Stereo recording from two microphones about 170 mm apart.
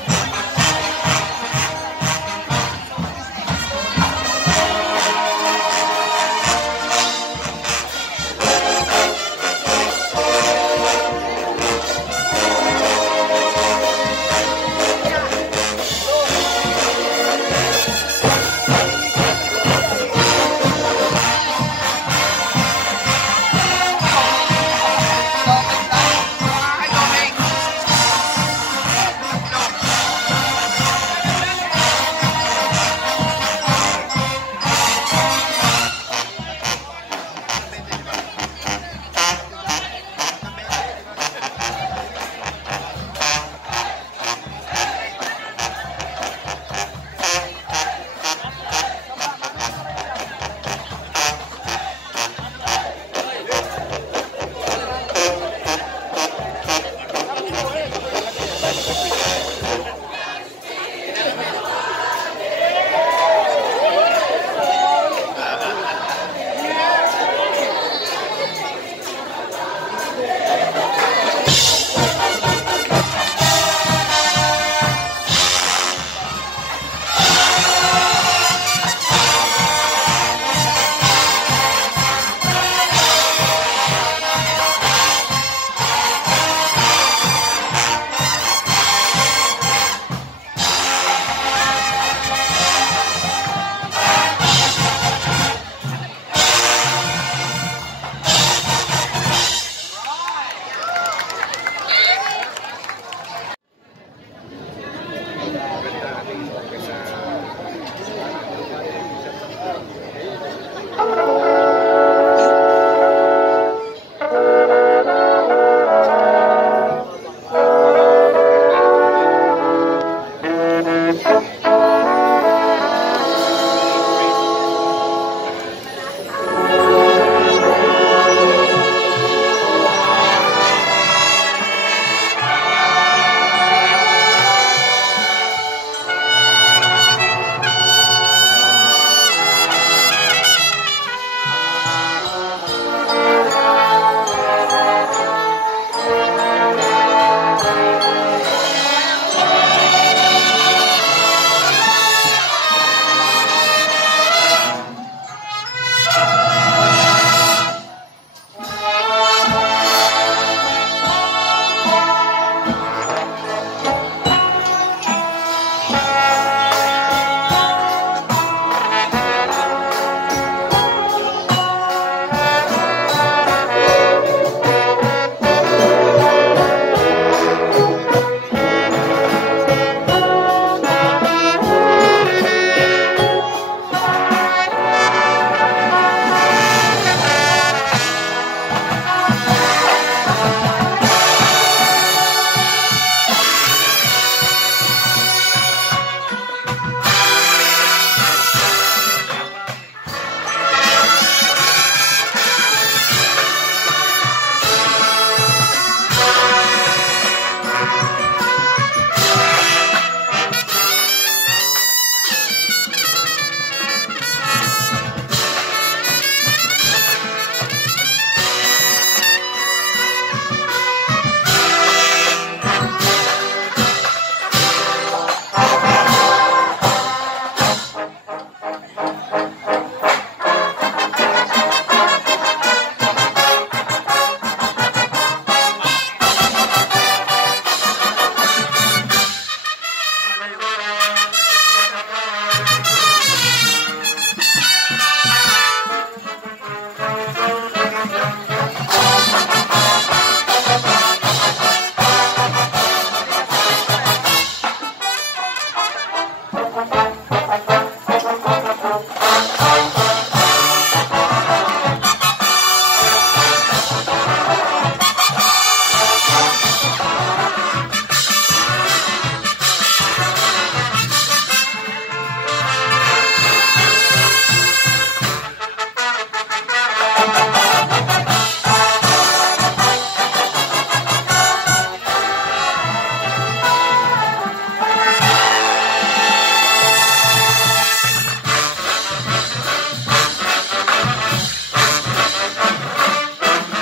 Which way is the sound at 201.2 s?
15° left (ahead or behind).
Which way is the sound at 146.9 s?
5° left (ahead or behind).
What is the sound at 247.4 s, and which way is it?
Music, 10° right (ahead or behind).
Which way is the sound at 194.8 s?
15° left (ahead or behind).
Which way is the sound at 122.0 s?
5° left (ahead or behind).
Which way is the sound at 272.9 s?
5° left (ahead or behind).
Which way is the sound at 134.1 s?
15° left (ahead or behind).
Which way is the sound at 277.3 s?
10° left (ahead or behind).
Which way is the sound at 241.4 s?
10° left (ahead or behind).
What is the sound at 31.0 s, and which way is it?
Bagpipes, centre (ahead or behind).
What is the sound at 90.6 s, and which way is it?
Music, 5° right (ahead or behind).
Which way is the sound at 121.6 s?
5° right (ahead or behind).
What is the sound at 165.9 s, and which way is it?
Music, 10° left (ahead or behind).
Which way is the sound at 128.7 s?
25° left (ahead or behind).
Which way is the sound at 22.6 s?
5° right (ahead or behind).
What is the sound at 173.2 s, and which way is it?
Music, 10° left (ahead or behind).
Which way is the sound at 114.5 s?
10° right (ahead or behind).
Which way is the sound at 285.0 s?
10° left (ahead or behind).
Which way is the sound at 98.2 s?
Centre (ahead or behind).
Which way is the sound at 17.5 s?
5° right (ahead or behind).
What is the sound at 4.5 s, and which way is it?
Music, 5° right (ahead or behind).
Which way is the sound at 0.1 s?
5° right (ahead or behind).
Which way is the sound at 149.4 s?
30° left (ahead or behind).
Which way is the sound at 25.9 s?
5° right (ahead or behind).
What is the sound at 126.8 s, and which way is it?
Music, 20° left (ahead or behind).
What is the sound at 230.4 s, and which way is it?
Music, 10° left (ahead or behind).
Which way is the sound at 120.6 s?
10° right (ahead or behind).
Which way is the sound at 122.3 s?
Centre (ahead or behind).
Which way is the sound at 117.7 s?
5° right (ahead or behind).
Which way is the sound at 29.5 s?
Centre (ahead or behind).